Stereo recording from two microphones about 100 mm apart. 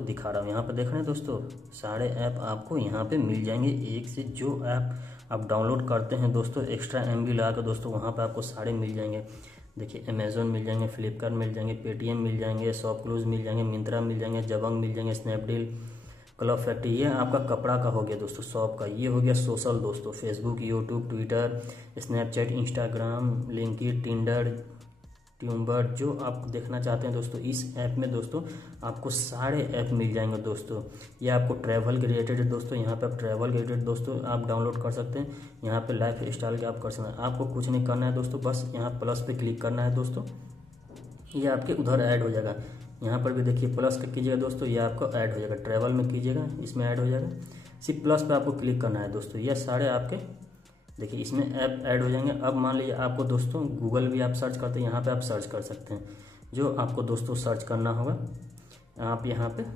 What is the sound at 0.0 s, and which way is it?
A man's voice, 25° right (ahead or behind).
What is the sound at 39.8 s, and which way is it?
Speech, 35° right (ahead or behind).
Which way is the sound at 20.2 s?
30° right (ahead or behind).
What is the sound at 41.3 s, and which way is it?
A man's voice, 30° right (ahead or behind).